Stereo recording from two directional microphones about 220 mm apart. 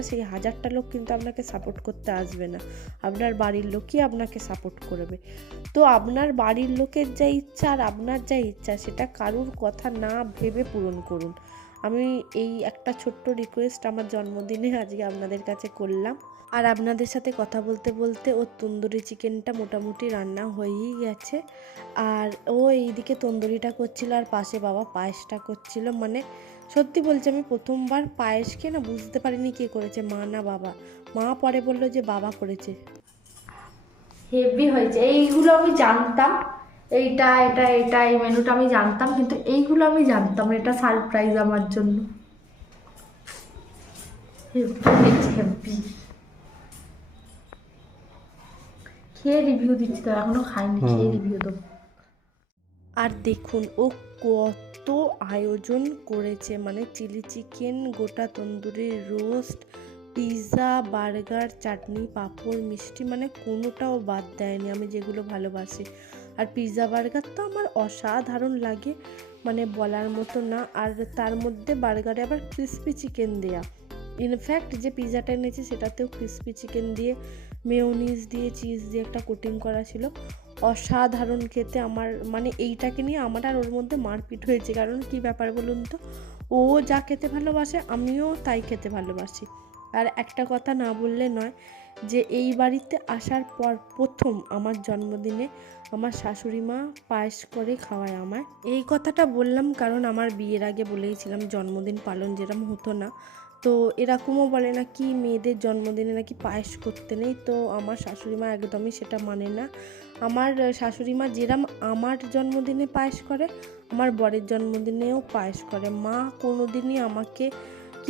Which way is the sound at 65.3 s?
40° right (ahead or behind).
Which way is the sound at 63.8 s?
45° right (ahead or behind).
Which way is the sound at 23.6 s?
45° right (ahead or behind).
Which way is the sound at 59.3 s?
45° right (ahead or behind).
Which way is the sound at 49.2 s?
10° right (ahead or behind).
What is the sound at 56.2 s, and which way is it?
Speech, 45° right (ahead or behind).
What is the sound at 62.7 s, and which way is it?
Speech, 45° right (ahead or behind).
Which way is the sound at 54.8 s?
45° right (ahead or behind).